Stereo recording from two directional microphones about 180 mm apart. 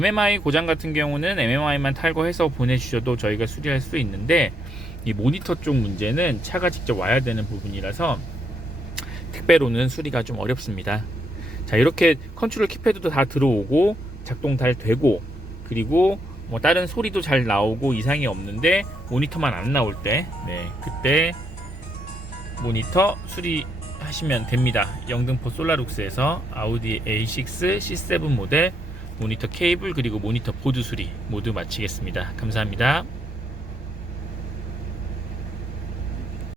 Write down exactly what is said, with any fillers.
엠엠아이 고장 같은 경우는 엠엠아이만 탈거해서 보내주셔도 저희가 수리할 수 있는데, 이 모니터 쪽 문제는 차가 직접 와야 되는 부분이라서 택배로는 수리가 좀 어렵습니다. 자, 이렇게 컨트롤 키패드도 다 들어오고 작동 잘 되고, 그리고 뭐 다른 소리도 잘 나오고 이상이 없는데 모니터만 안 나올 때, 네, 그때 모니터 수리하시면 됩니다. 영등포 솔라룩스에서 아우디 에이 식스 씨 세븐 모델 모니터 케이블 그리고 모니터 보드 수리 모두 마치겠습니다. 감사합니다.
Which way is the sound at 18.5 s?
5° left (ahead or behind).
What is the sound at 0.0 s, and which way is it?
Speech, centre (ahead or behind).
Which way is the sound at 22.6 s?
15° left (ahead or behind).